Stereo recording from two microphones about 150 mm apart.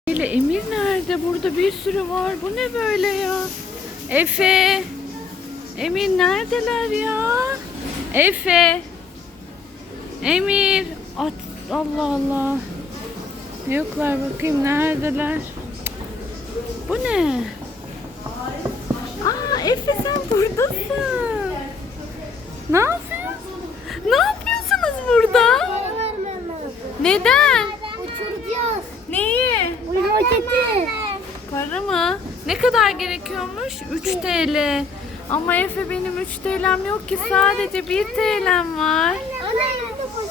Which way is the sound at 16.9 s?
5° right (ahead or behind).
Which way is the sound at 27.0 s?
5° left (ahead or behind).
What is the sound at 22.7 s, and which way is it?
Music, 15° right (ahead or behind).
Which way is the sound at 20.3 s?
20° left (ahead or behind).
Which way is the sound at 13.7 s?
15° right (ahead or behind).